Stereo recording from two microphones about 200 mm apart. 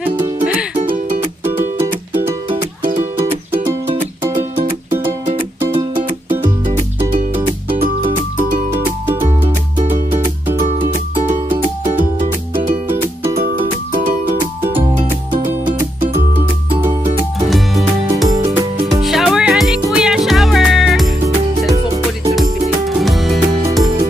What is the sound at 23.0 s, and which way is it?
Music, centre (ahead or behind).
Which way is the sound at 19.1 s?
Centre (ahead or behind).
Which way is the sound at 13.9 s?
45° right (ahead or behind).